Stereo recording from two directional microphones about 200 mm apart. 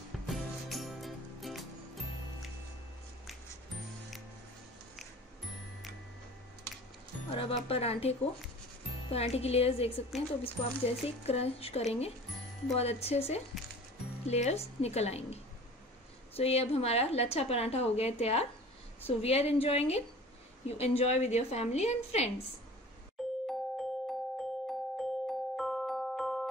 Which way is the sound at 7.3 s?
30° left (ahead or behind).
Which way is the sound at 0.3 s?
Centre (ahead or behind).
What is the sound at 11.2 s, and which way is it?
A woman's voice, 30° left (ahead or behind).